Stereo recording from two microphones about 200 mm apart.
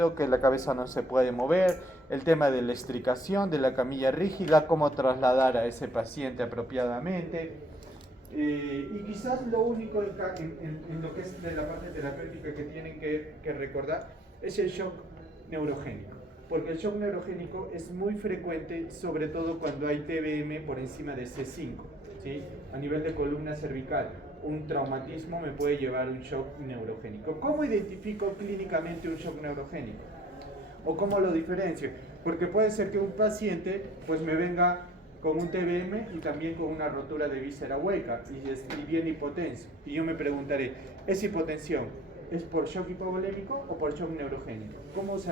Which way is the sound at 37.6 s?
60° right (ahead or behind).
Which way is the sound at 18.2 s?
50° right (ahead or behind).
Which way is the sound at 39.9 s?
50° right (ahead or behind).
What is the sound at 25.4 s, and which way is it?
A man's voice, 50° right (ahead or behind).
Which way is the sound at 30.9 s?
50° right (ahead or behind).